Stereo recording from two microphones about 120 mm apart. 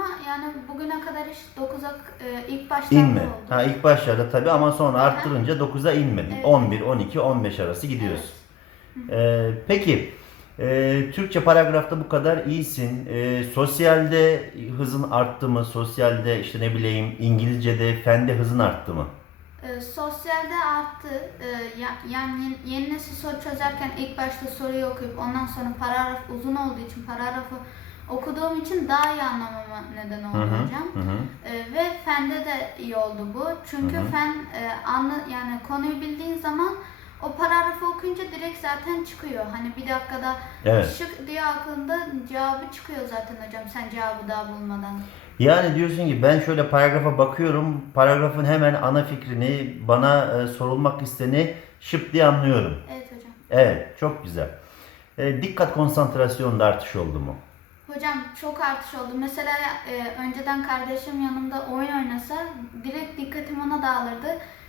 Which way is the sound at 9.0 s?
50° left (ahead or behind).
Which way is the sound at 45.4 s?
40° left (ahead or behind).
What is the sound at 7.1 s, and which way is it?
Speech, 50° left (ahead or behind).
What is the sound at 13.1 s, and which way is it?
Speech, 50° left (ahead or behind).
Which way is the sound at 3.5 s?
45° left (ahead or behind).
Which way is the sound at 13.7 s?
40° left (ahead or behind).